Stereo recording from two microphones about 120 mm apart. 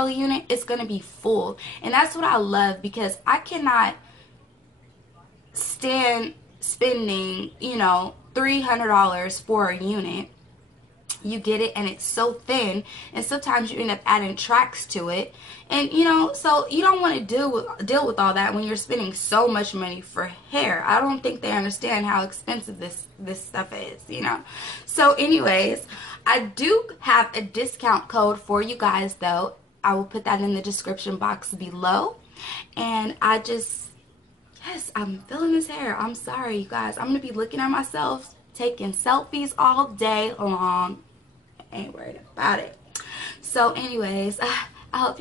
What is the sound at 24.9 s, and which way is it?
A woman's voice, 25° left (ahead or behind).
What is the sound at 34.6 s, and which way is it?
A woman's voice, 20° left (ahead or behind).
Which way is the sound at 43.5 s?
25° left (ahead or behind).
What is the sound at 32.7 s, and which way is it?
Speech, 15° left (ahead or behind).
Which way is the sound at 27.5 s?
15° left (ahead or behind).